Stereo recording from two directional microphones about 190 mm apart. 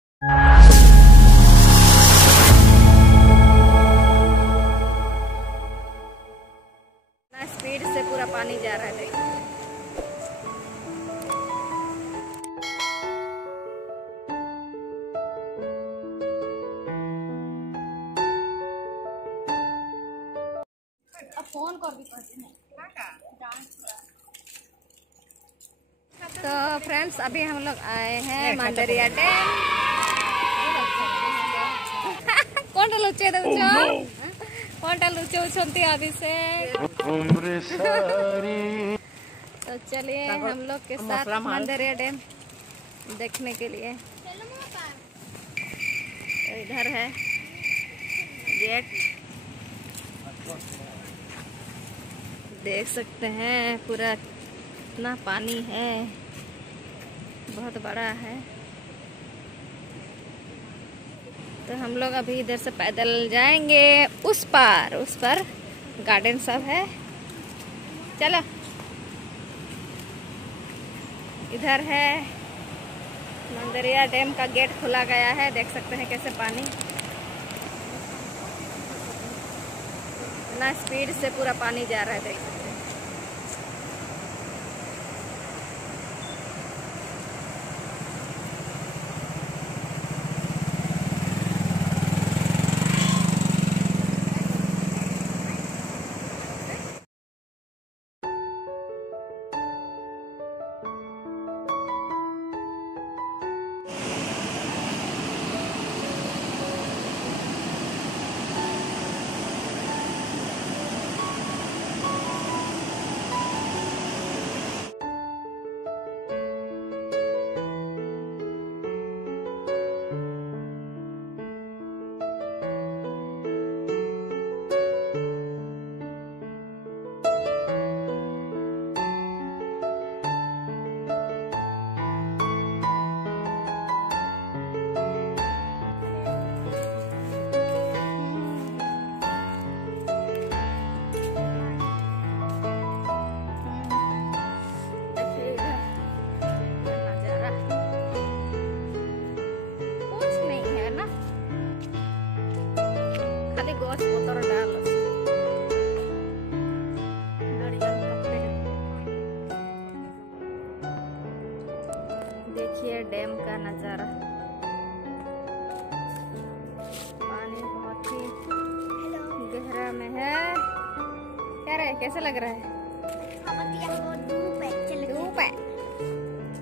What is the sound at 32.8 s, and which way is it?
A woman's voice, 30° left (ahead or behind).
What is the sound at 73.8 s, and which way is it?
Speech, 10° right (ahead or behind).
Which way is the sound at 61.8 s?
15° right (ahead or behind).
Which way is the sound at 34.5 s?
20° left (ahead or behind).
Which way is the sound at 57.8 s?
10° right (ahead or behind).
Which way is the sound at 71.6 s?
10° right (ahead or behind).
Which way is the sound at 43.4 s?
10° right (ahead or behind).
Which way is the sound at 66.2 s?
15° right (ahead or behind).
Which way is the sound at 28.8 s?
10° right (ahead or behind).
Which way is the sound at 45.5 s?
Centre (ahead or behind).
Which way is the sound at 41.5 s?
10° right (ahead or behind).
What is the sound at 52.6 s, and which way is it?
Speech, 20° right (ahead or behind).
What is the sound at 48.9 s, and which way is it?
Speech, centre (ahead or behind).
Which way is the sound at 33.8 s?
Centre (ahead or behind).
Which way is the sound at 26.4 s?
10° right (ahead or behind).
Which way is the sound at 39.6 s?
20° right (ahead or behind).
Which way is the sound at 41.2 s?
Centre (ahead or behind).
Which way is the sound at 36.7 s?
Centre (ahead or behind).